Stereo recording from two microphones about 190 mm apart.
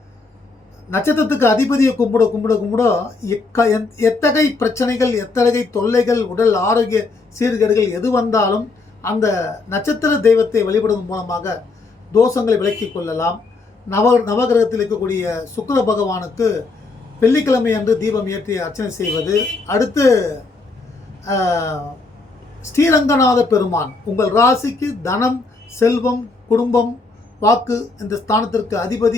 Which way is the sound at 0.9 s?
15° left (ahead or behind).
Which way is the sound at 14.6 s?
15° left (ahead or behind).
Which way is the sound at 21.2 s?
15° left (ahead or behind).